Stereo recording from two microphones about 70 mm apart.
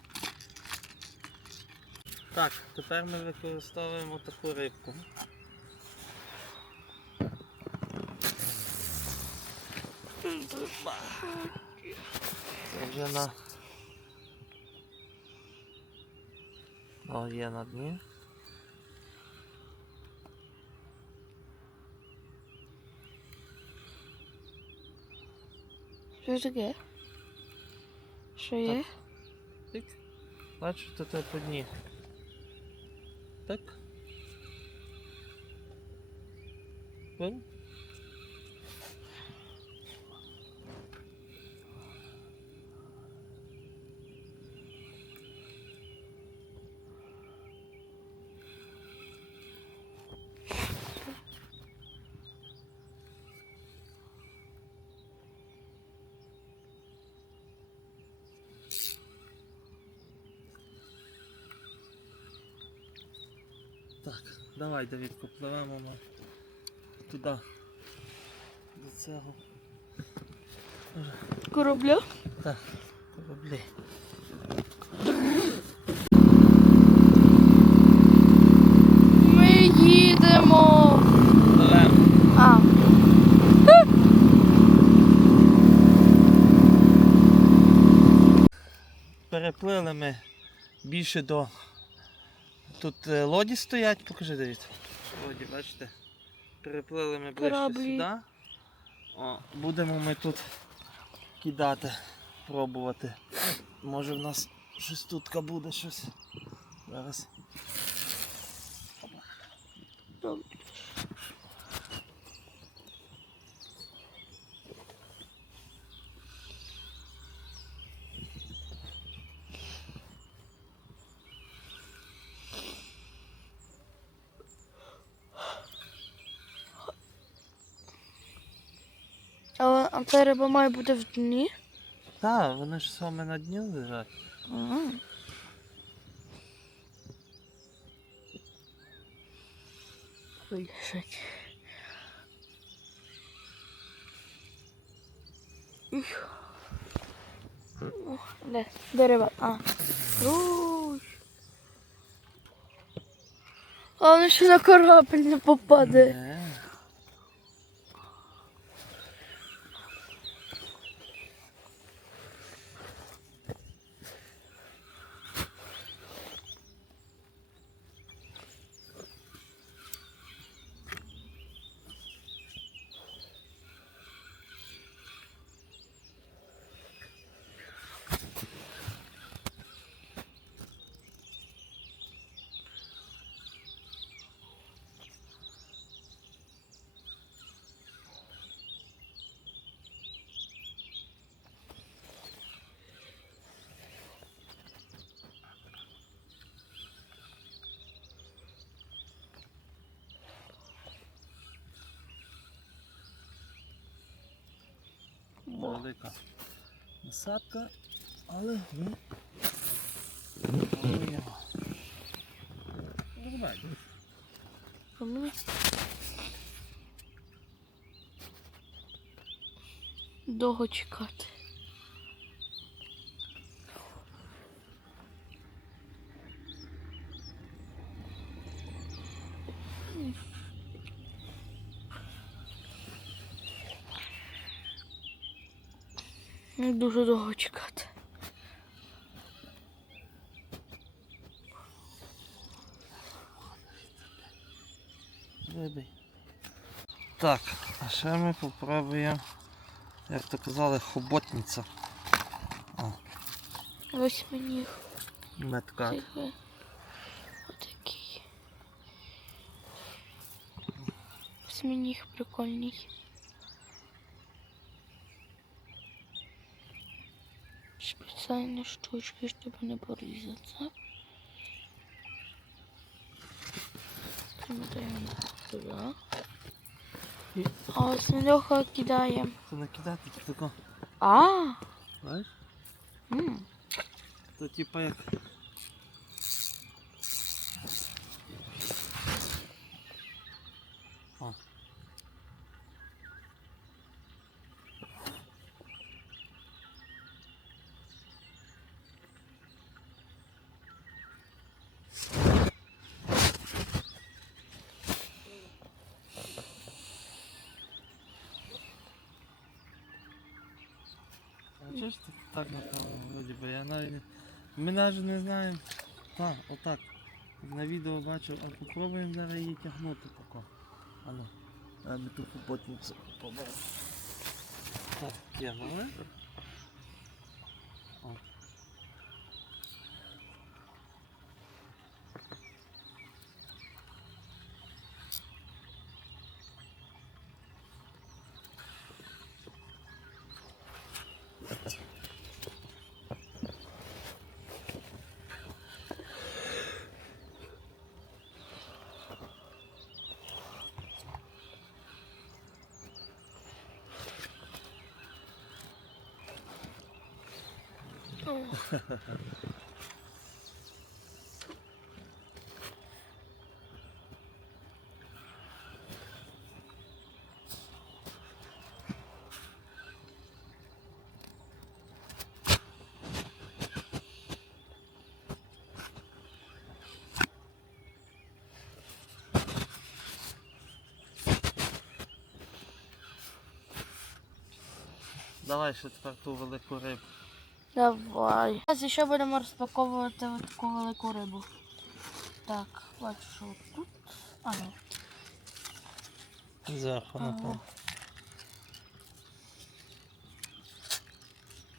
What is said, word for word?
Так, тепер ми використовуємо таку рибку. Це вже на... О, є на дні. Що таке? Що є? Так. Бачите, це по дні. Так. Вон. Так, давай, Давид, попливемо ми туди, до цього корабля? Так, кораблі. Ми їдемо. А. Переплили ми більше до... Тут лоді стоять, покажи, Давид. Лоді, бачите? Переплили ми ближче Кораблі. Сюди. О, будемо ми тут кидати, пробувати. Може в нас щось тут буде щось. Зараз. А ця риба має бути в дні? Так, вони ж саме на дні лежать. Ага. Лежать. Де? Де риба? А. Руй. А вони ще на корабль не попаде. Не. Велика насадка, але ми пробуємо. Нормально. Довго чекати. Дуже довго чекати. Так, а ще ми попробуємо, як то казали, хоботниця. О. Ось мені метка. Отакий. Ось мені їх прикольний. Спеціальні штучки, щоб не порізатися. Примотаємо туди. А ось Льоха кидає. Це не кидати, це тако. А. Знаєш? М. Це типа як... О. Чого ж так напевно, вроді би, я навіть... Ми навіть не знаємо... Так, отак. На відео бачу, а попробуємо зараз її тягнути тако. А ну, а ми ту хоботницю попробуємо. Так, тягнули. О. Давай ще тепер ту велику рибу. Давай. Зараз ще будемо розпаковувати таку велику рибу. Так, бачу, що тут. А, ну. Зверху, напевно.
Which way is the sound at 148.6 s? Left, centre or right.
Centre.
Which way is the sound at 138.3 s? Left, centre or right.
Right.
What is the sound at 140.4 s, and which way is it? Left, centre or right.
Whispering, centre.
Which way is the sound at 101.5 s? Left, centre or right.
Centre.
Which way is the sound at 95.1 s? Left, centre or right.
Left.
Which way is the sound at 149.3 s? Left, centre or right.
Centre.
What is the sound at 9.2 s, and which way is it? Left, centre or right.
Music, left.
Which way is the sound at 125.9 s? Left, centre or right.
Centre.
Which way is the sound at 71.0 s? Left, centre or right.
Left.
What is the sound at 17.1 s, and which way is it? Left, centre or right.
Speech, centre.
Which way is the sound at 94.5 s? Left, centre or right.
Centre.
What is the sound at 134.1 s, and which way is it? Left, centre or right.
Speech, left.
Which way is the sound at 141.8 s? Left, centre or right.
Centre.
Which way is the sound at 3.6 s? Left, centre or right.
Centre.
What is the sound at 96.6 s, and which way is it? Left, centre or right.
Speech, centre.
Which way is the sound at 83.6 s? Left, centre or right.
Centre.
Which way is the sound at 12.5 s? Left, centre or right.
Centre.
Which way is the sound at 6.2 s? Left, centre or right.
Centre.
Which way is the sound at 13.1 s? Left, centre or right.
Centre.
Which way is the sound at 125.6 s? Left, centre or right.
Centre.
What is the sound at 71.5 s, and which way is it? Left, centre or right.
Speech, left.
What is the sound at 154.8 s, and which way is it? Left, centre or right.
Speech, right.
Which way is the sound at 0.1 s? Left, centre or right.
Centre.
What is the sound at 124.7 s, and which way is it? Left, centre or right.
Gasp, centre.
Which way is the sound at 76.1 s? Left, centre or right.
Centre.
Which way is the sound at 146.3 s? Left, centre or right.
Right.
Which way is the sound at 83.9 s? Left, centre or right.
Centre.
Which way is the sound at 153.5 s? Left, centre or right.
Centre.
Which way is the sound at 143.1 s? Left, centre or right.
Centre.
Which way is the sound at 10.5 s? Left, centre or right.
Centre.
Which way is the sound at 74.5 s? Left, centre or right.
Centre.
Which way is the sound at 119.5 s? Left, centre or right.
Centre.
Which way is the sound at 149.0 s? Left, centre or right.
Left.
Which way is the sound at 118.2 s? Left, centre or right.
Left.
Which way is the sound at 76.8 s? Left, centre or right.
Centre.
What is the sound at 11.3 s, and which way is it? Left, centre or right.
Speech, left.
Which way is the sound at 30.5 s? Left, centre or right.
Centre.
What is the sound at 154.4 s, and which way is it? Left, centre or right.
Speech, centre.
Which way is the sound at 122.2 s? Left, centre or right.
Centre.